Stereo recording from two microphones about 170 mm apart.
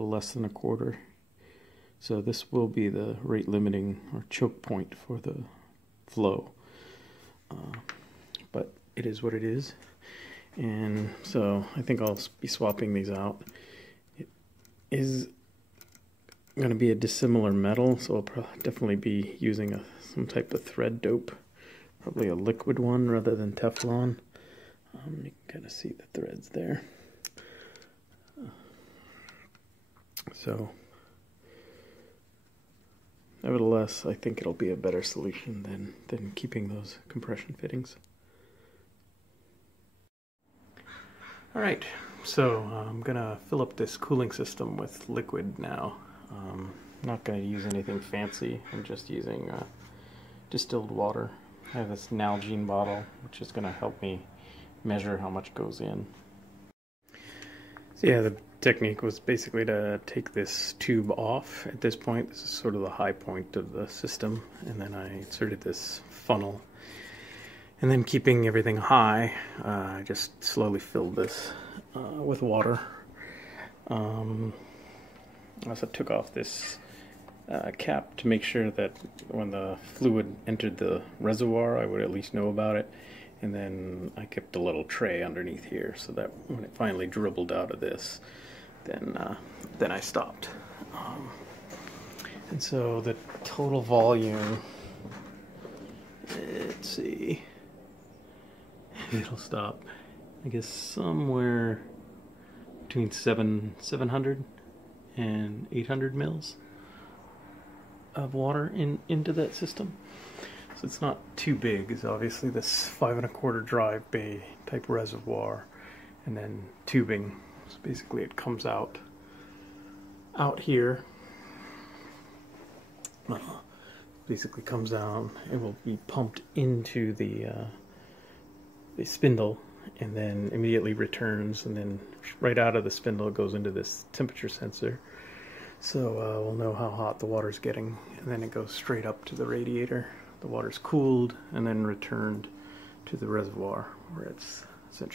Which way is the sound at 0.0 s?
Centre (ahead or behind).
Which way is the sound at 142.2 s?
20° right (ahead or behind).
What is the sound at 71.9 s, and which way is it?
Speech, 50° right (ahead or behind).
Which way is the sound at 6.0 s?
Centre (ahead or behind).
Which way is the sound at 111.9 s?
15° left (ahead or behind).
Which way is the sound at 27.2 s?
15° right (ahead or behind).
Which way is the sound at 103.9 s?
Centre (ahead or behind).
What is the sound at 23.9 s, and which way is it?
Whispering, 10° right (ahead or behind).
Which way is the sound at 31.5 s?
10° right (ahead or behind).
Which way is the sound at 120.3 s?
25° left (ahead or behind).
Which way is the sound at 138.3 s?
5° right (ahead or behind).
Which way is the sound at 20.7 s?
Centre (ahead or behind).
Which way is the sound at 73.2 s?
10° right (ahead or behind).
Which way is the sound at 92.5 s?
Centre (ahead or behind).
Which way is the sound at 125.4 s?
35° right (ahead or behind).